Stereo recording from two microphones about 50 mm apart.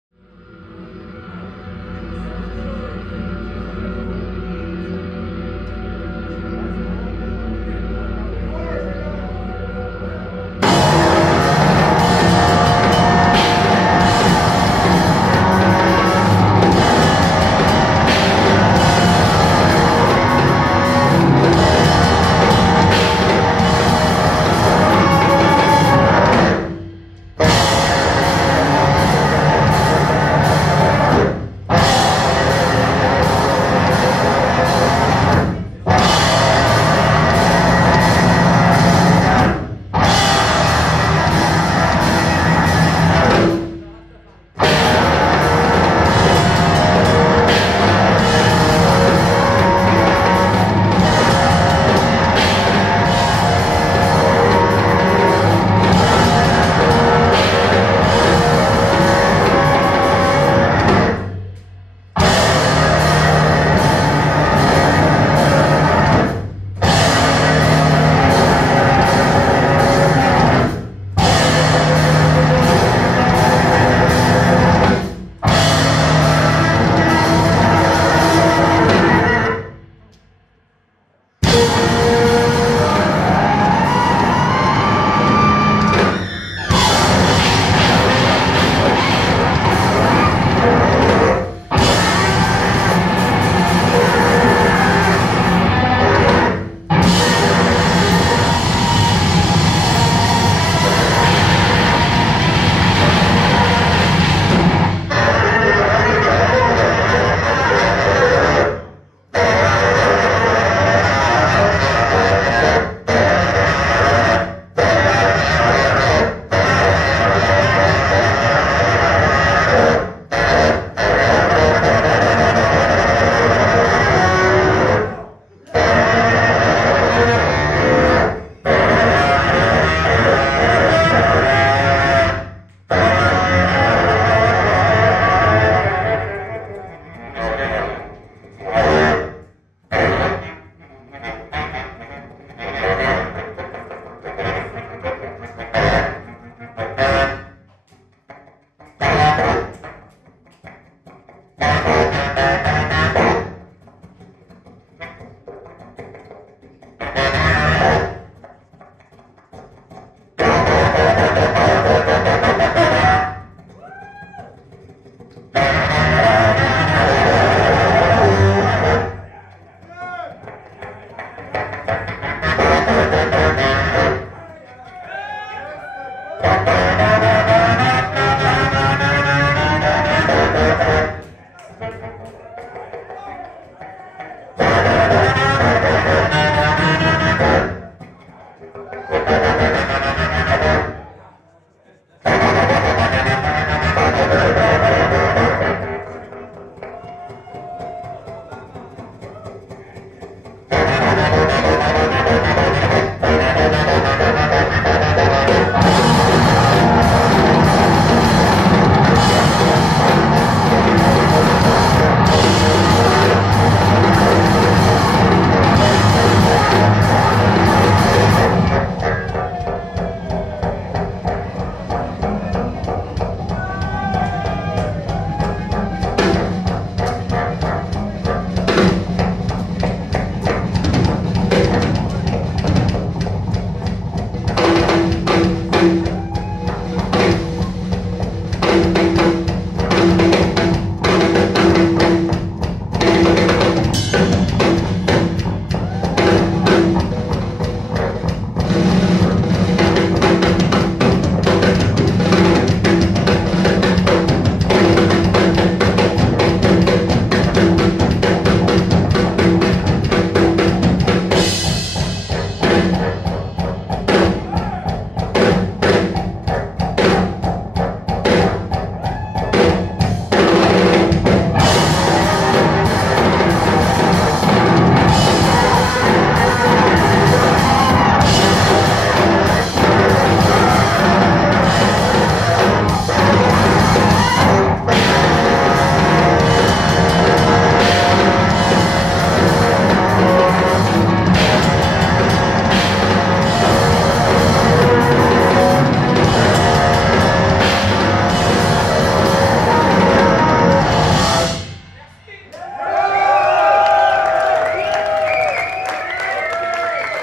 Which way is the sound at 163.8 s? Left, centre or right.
Right.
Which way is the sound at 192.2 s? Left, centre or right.
Right.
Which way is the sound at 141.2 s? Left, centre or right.
Right.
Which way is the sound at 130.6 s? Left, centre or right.
Right.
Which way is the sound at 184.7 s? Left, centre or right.
Right.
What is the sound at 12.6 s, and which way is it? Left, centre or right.
Train, centre.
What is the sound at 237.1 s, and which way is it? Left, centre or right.
Music, centre.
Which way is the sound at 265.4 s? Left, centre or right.
Right.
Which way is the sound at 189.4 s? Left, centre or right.
Right.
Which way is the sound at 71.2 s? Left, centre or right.
Centre.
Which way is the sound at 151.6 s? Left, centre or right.
Right.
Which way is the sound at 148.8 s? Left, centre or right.
Right.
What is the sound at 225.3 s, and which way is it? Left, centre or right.
Music, centre.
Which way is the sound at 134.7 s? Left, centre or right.
Right.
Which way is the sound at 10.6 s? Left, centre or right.
Centre.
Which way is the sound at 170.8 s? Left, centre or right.
Right.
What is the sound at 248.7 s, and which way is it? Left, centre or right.
Music, centre.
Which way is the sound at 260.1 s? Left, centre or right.
Right.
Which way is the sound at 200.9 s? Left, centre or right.
Right.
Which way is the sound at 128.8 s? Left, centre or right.
Right.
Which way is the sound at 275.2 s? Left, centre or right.
Centre.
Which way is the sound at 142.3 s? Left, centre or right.
Right.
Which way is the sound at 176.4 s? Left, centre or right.
Right.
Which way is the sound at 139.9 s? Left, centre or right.
Right.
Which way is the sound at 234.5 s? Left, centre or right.
Centre.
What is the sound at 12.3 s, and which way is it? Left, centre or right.
Music, centre.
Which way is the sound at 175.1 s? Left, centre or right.
Left.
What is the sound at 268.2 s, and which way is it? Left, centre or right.
Music, right.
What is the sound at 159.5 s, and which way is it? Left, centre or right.
Music, right.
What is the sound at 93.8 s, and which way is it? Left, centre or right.
Music, right.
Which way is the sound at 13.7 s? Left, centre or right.
Centre.